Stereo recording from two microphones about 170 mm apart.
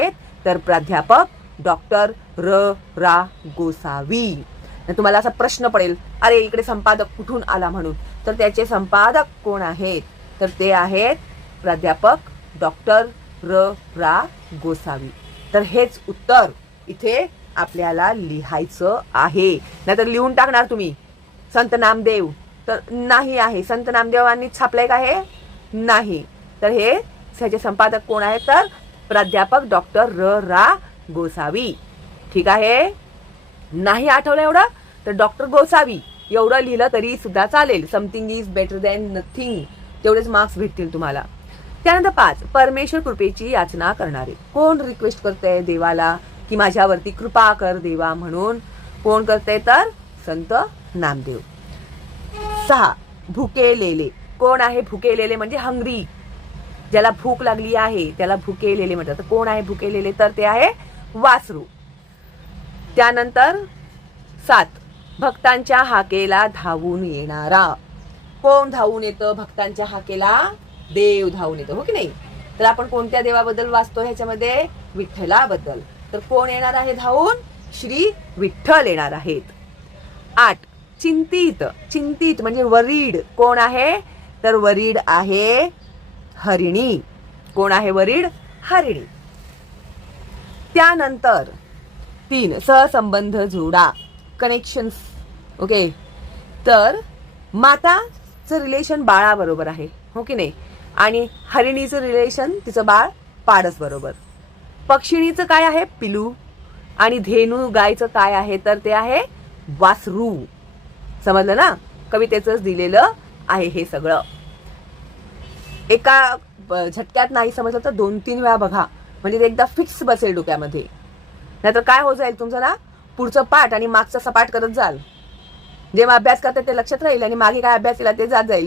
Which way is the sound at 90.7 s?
10° right (ahead or behind).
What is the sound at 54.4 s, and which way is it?
A woman's voice, 10° right (ahead or behind).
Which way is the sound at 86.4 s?
20° right (ahead or behind).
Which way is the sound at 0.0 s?
15° right (ahead or behind).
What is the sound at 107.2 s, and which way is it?
A woman's voice, 10° right (ahead or behind).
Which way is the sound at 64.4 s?
10° right (ahead or behind).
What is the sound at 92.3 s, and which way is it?
A woman's voice, 30° right (ahead or behind).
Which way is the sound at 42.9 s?
10° right (ahead or behind).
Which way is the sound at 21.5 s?
15° right (ahead or behind).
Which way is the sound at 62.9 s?
5° right (ahead or behind).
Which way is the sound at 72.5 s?
30° right (ahead or behind).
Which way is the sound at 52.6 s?
25° right (ahead or behind).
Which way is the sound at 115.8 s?
15° right (ahead or behind).